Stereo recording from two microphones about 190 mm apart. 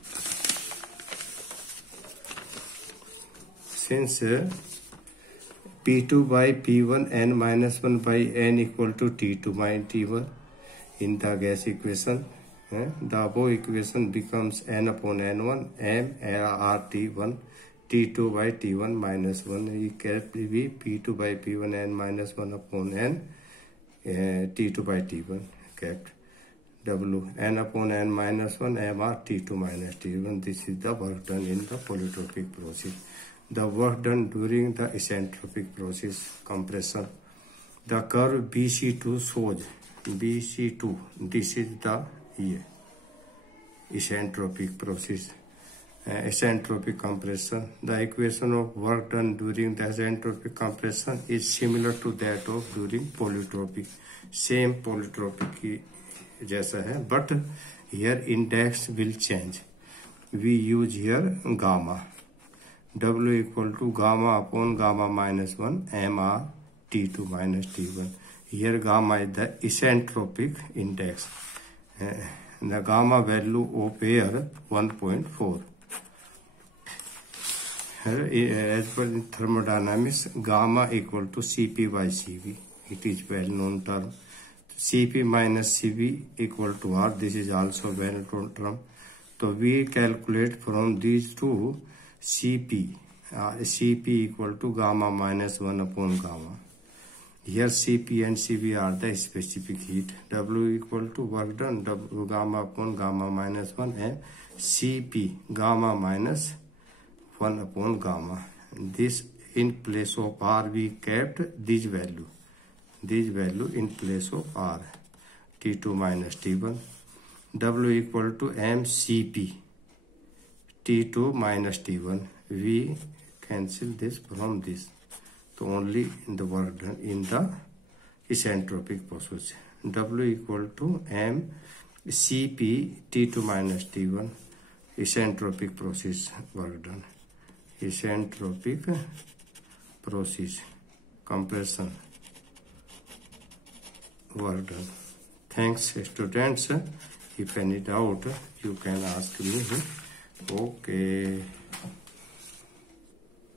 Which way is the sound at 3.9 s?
50° right (ahead or behind).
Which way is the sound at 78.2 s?
45° right (ahead or behind).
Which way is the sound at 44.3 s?
40° right (ahead or behind).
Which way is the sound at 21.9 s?
50° right (ahead or behind).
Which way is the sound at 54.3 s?
40° right (ahead or behind).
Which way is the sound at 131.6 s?
40° right (ahead or behind).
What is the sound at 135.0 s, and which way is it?
Speech, 45° right (ahead or behind).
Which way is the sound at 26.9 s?
50° right (ahead or behind).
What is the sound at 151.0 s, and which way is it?
Speech, 40° right (ahead or behind).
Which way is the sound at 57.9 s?
45° right (ahead or behind).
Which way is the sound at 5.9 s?
55° right (ahead or behind).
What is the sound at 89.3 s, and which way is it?
Speech, 45° right (ahead or behind).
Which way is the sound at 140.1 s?
40° right (ahead or behind).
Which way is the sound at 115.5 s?
40° right (ahead or behind).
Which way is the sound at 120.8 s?
40° right (ahead or behind).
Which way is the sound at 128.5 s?
40° right (ahead or behind).